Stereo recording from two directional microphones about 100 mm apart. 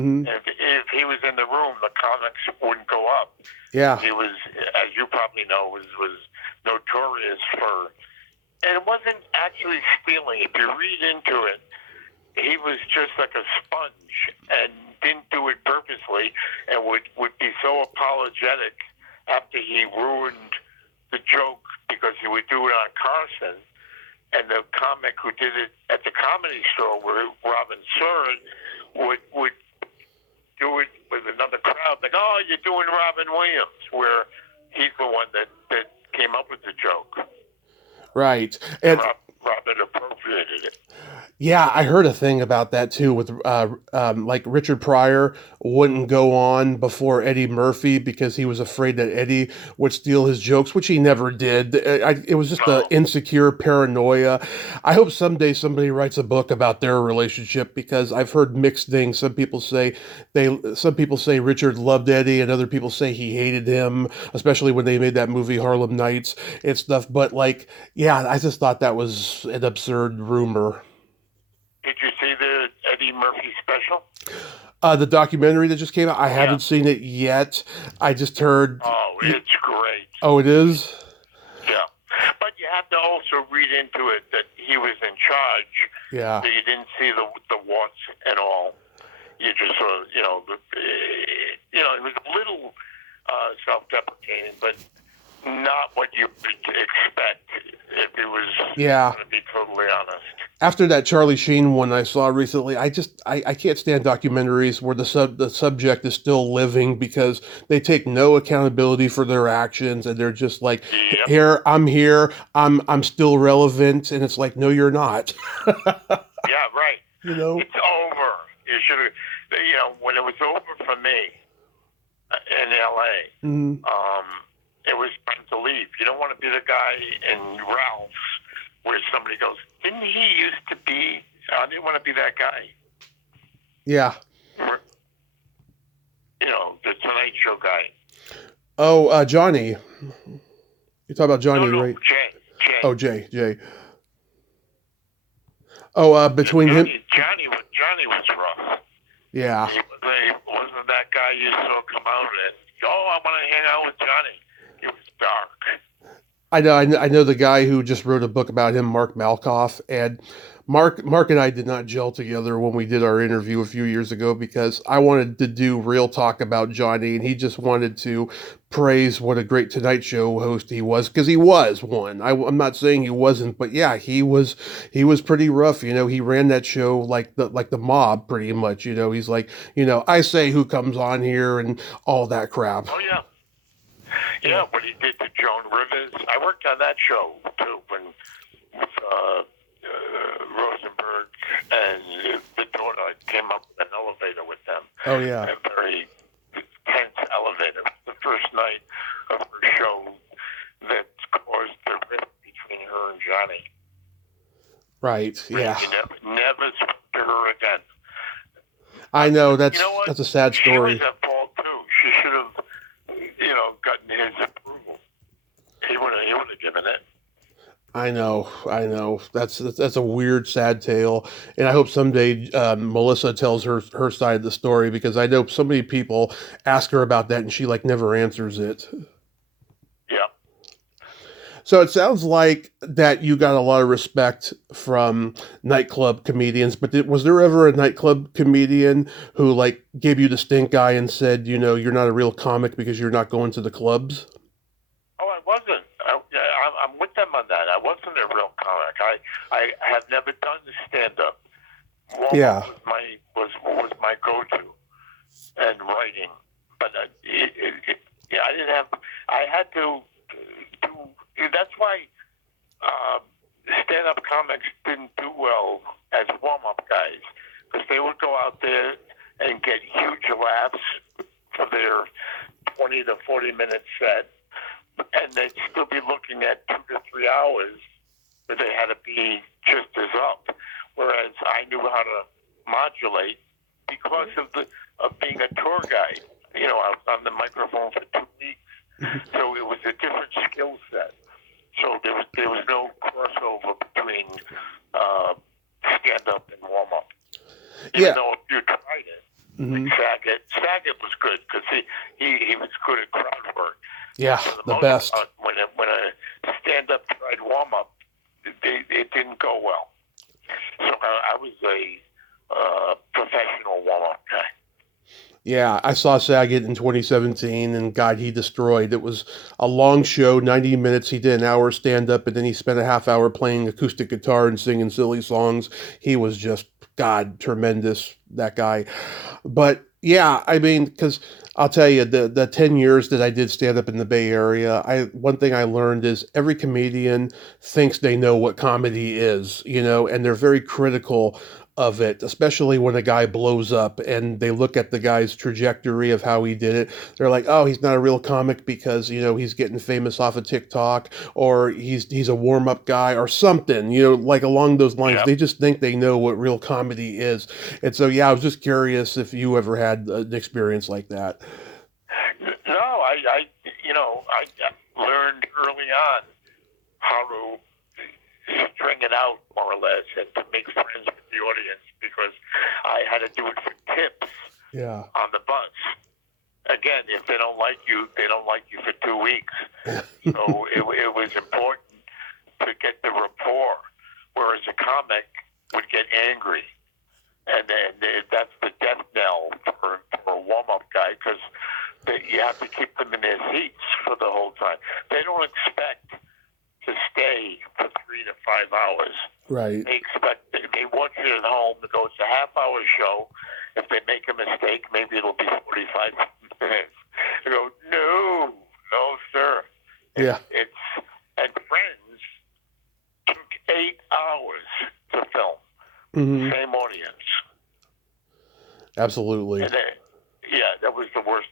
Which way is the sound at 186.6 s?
30° left (ahead or behind).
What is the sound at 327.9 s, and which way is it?
Speech, 15° right (ahead or behind).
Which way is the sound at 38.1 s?
15° right (ahead or behind).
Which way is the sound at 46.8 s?
10° right (ahead or behind).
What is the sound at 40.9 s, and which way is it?
Speech, 10° right (ahead or behind).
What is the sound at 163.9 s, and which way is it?
Speech, 10° right (ahead or behind).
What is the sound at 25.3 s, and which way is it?
Speech, 30° left (ahead or behind).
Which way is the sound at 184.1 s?
30° left (ahead or behind).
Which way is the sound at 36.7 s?
30° left (ahead or behind).